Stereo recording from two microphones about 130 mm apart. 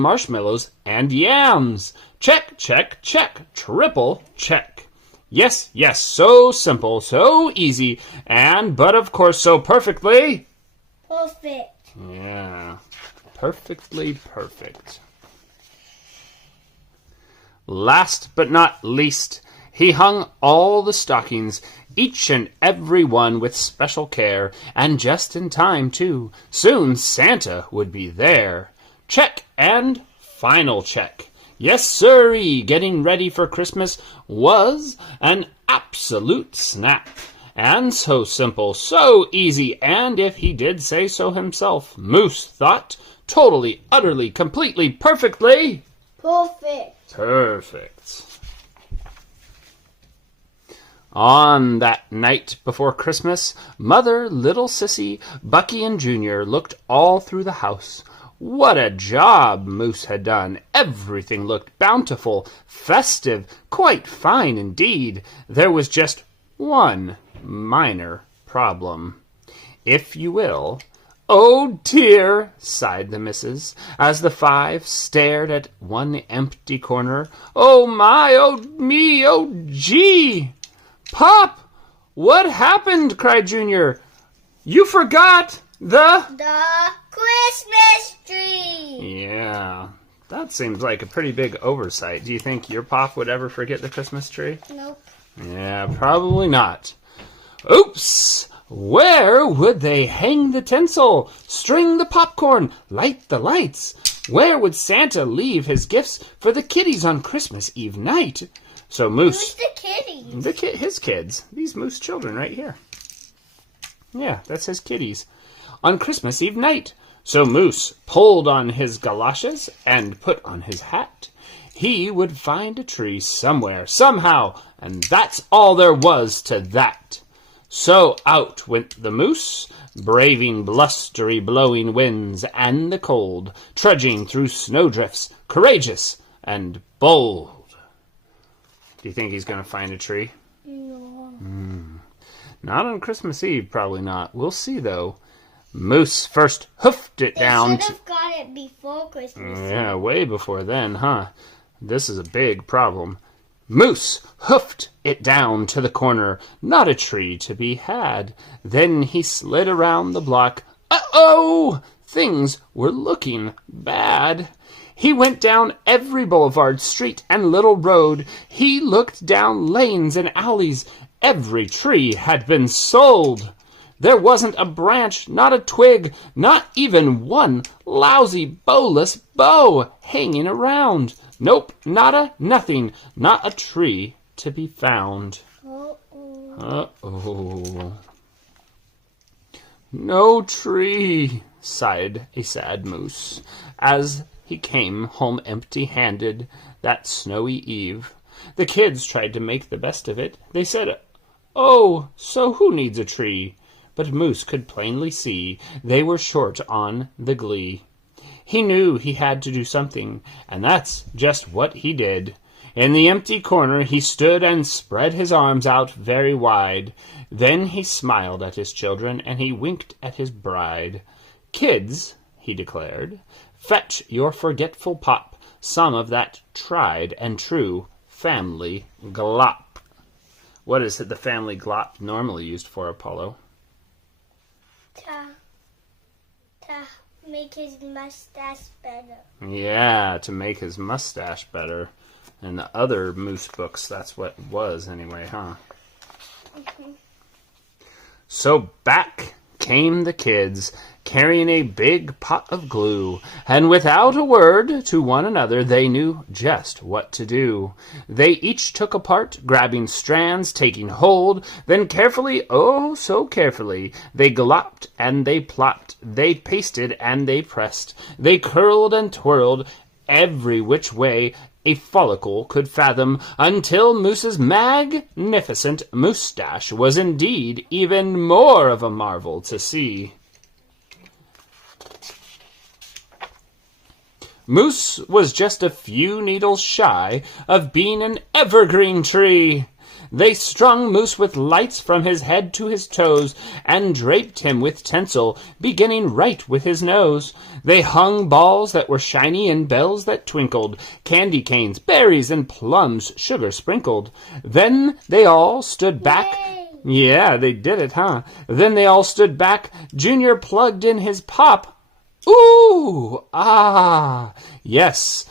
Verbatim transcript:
marshmallows, and yams. Check, check, check. Triple check. Yes, yes, so simple, so easy, and, but of course, so perfectly... perfect. Yeah, perfectly perfect. Last but not least, he hung all the stockings, each and every one with special care, and just in time, too. Soon Santa would be there. Check and final check. Yes, sirree, getting ready for Christmas was an absolute snap. And so simple, so easy, and if he did say so himself, Moose thought totally, utterly, completely, perfectly... perfect. Perfect. On that night before Christmas, Mother, Little Sissy, Bucky, and Junior looked all through the house. What a job Moose had done! Everything looked bountiful, festive, quite fine indeed. There was just one minor problem, if you will. Oh dear, sighed the missus, as the five stared at one empty corner. Oh my, oh me, oh gee! Pop, what happened? Cried Junior. You forgot the... the Christmas tree! Yeah, that seems like a pretty big oversight. Do you think your Pop would ever forget the Christmas tree? Nope. Yeah, probably not. Oops! Where would they hang the tinsel, string the popcorn, light the lights? Where would Santa leave his gifts for the kiddies on Christmas Eve night? So Moose... Who's the kiddies? The ki- his kids. These Moose children right here. Yeah, that's his kiddies. On Christmas Eve night. So Moose pulled on his galoshes and put on his hat. He would find a tree somewhere, somehow, and that's all there was to that. So out went the Moose, braving blustery blowing winds and the cold, trudging through snowdrifts, courageous and bold. Do you think he's going to find a tree? No. Mm. Not on Christmas Eve, probably not. We'll see, though. Moose first hoofed it they down. They should have got it before Christmas Eve. Yeah, way before then, huh? This is a big problem. Moose hoofed it down to the corner. Not a tree to be had. Then he slid around the block. Uh-oh! Things were looking bad. He went down every boulevard, street, and little road. He looked down lanes and alleys. Every tree had been sold. There wasn't a branch, not a twig, not even one lousy bowless bough hanging around. Nope, nada, nothing, not a tree to be found. Uh-oh. Uh-oh. No tree, sighed a sad moose, as he came home empty-handed that snowy eve. The kids tried to make the best of it. They said, "Oh, so who needs a tree?" But Moose could plainly see they were short on the glee. He knew he had to do something, and that's just what he did. In the empty corner he stood and spread his arms out very wide. Then he smiled at his children, and he winked at his bride. "Kids," he declared, "fetch your forgetful pop, some of that tried and true family glop." What is the family glop normally used for, Apollo? To, to make his mustache better. Yeah, to make his mustache better. In the other Moose books, that's what it was anyway, huh? Mm-hmm. So back came the kids, carrying a big pot of glue, and without a word to one another, they knew just what to do. They each took a part, grabbing strands, taking hold, then carefully, oh so carefully, they glopped and they plopped, they pasted and they pressed, they curled and twirled, every which way a follicle could fathom, until Moose's magnificent moustache was indeed even more of a marvel to see. Moose was just a few needles shy of being an evergreen tree. They strung Moose with lights from his head to his toes, and draped him with tinsel, beginning right with his nose. They hung balls that were shiny and bells that twinkled, candy canes, berries, and plums, sugar sprinkled. Then they all stood back. Yay! Yeah, they did it, huh? Then they all stood back. Junior plugged in his pop. Ooh! Ah! Yes,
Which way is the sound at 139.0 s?
30° left (ahead or behind).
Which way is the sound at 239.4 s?
35° left (ahead or behind).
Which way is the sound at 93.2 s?
10° left (ahead or behind).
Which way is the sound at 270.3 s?
40° left (ahead or behind).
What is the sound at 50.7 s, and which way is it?
Speech, 30° left (ahead or behind).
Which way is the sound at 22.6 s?
35° left (ahead or behind).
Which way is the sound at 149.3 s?
25° left (ahead or behind).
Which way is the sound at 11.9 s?
45° left (ahead or behind).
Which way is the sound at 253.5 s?
35° left (ahead or behind).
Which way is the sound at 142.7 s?
20° left (ahead or behind).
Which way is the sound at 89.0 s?
40° left (ahead or behind).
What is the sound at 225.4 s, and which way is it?
Speech, 50° left (ahead or behind).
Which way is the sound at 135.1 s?
50° left (ahead or behind).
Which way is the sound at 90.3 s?
30° left (ahead or behind).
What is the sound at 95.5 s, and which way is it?
Speech, 20° left (ahead or behind).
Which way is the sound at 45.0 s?
30° left (ahead or behind).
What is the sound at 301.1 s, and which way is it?
Speech, 35° left (ahead or behind).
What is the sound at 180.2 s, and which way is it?
Speech, 45° left (ahead or behind).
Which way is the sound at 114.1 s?
35° left (ahead or behind).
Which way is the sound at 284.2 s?
40° left (ahead or behind).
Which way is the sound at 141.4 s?
30° left (ahead or behind).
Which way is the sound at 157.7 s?
40° left (ahead or behind).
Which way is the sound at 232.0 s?
30° left (ahead or behind).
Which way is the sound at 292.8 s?
50° left (ahead or behind).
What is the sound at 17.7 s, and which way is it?
Speech, 30° left (ahead or behind).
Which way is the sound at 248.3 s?
35° left (ahead or behind).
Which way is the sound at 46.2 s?
30° right (ahead or behind).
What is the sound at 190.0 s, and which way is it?
Speech, 35° left (ahead or behind).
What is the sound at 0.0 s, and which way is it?
Speech, 50° left (ahead or behind).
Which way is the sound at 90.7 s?
20° left (ahead or behind).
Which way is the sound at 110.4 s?
35° left (ahead or behind).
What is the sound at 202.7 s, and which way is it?
Speech, 55° left (ahead or behind).